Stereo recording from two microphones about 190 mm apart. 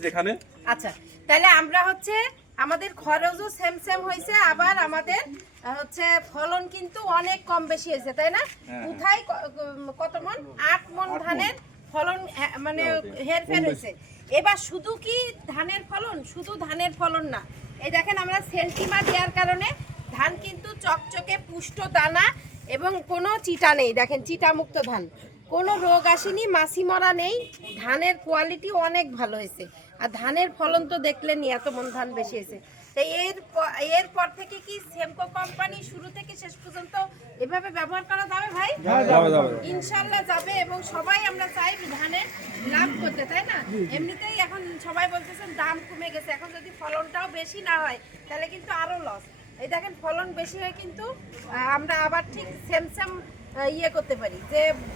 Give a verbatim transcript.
এখানে আচ্ছা তাহলে আমরা হচ্ছে আমাদের খরচও সেম সেম হইছে আবার আমাদের হচ্ছে ফলন কিন্তু অনেক কম বেশি হয়েছে তাই না কোথায় কত মন আট মন ধানের ফলন মানে হেরফের হয়েছে এবার শুধু কি ধানের ফলন শুধু ধানের ফলন না এই দেখেন আমরা সেলটিমা দেওয়ার কারণে ধান কিন্তু চকচকে পুষ্ট দানা এবং কোনো চিটা নেই দেখেন চিটা মুক্ত ধান কোনো রোগ আসেনি মাছি মরা নেই ধানের কোয়ালিটি অনেক ভালো হয়েছে আর ধানের ফলন তো দেখলেনই এত মন ধান বেশি হয়েছে তাই এর এরপর থেকে কি সেমকো কোম্পানি শুরু থেকে শেষ পর্যন্ত এভাবে ব্যবহার করা যাবে ভাই ইনশাআল্লাহ যাবে এবং সবাই আমরা চাই ধানের লাভ করতে তাই না এমনিতেই এখন সবাই বলতেছেন দাম কমে গেছে এখন যদি ফলনটাও বেশি না হয় তাহলে কিন্তু আরো লস এই দেখেন ফলন বেশি হয় কিন্তু আমরা আবার ঠিক সেম সেম ইয়ে করতে পারি যে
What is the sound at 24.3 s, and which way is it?
A woman's voice, 35° left (ahead or behind).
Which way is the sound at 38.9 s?
35° right (ahead or behind).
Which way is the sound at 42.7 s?
40° right (ahead or behind).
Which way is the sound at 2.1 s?
5° left (ahead or behind).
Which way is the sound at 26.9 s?
15° left (ahead or behind).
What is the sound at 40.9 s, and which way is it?
Speech, 20° left (ahead or behind).